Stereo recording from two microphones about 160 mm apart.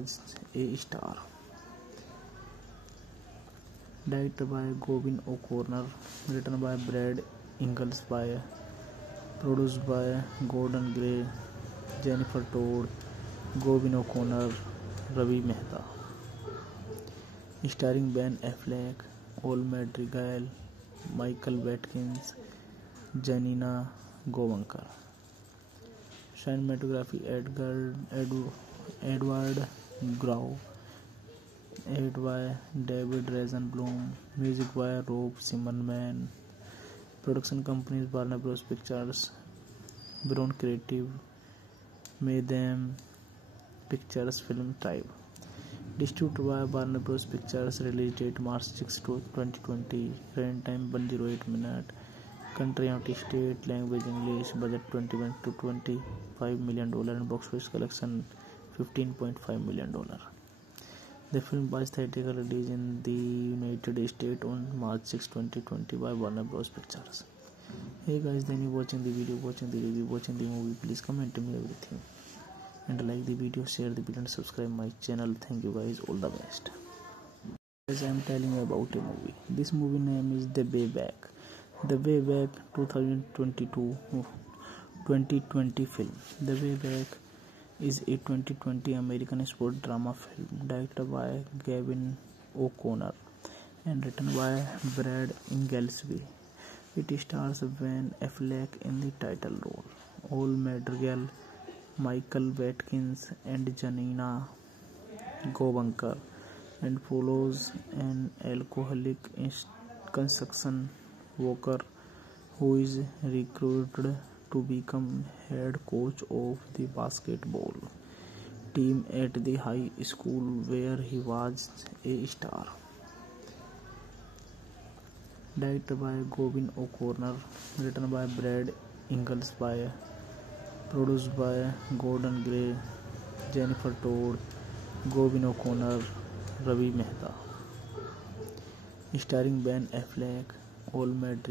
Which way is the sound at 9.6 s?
20° right (ahead or behind).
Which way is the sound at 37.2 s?
15° right (ahead or behind).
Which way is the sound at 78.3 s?
25° right (ahead or behind).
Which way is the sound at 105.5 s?
15° right (ahead or behind).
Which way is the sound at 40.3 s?
20° right (ahead or behind).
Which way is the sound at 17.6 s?
20° right (ahead or behind).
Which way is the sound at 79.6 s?
20° right (ahead or behind).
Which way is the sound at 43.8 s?
15° right (ahead or behind).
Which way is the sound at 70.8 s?
20° right (ahead or behind).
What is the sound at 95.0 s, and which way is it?
Speech, 20° right (ahead or behind).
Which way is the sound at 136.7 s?
20° right (ahead or behind).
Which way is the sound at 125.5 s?
20° right (ahead or behind).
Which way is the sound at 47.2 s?
20° right (ahead or behind).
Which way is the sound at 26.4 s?
20° right (ahead or behind).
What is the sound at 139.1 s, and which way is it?
Speech, 20° right (ahead or behind).